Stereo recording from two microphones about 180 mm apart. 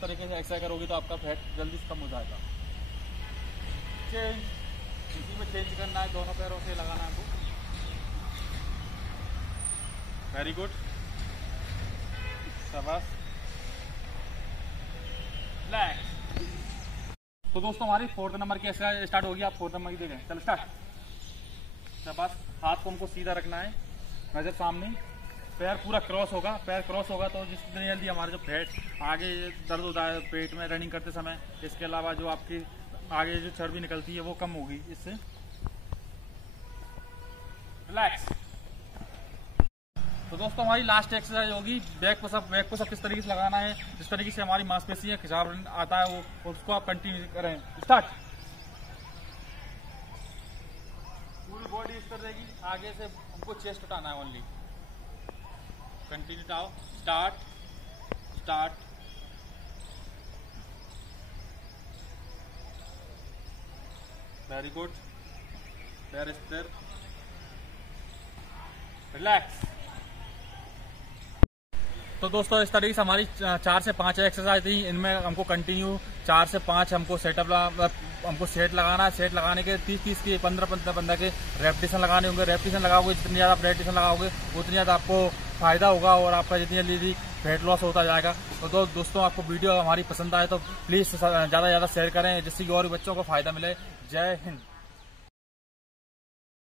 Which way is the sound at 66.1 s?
25° right (ahead or behind).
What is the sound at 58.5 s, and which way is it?
Speech, 30° right (ahead or behind).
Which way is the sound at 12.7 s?
5° right (ahead or behind).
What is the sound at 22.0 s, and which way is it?
A man's voice, 5° right (ahead or behind).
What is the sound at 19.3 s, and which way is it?
A man's voice, 15° right (ahead or behind).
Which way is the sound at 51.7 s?
15° right (ahead or behind).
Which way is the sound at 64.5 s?
25° right (ahead or behind).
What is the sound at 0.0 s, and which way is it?
A man's voice, 30° right (ahead or behind).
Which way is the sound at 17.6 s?
20° right (ahead or behind).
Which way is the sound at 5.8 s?
20° right (ahead or behind).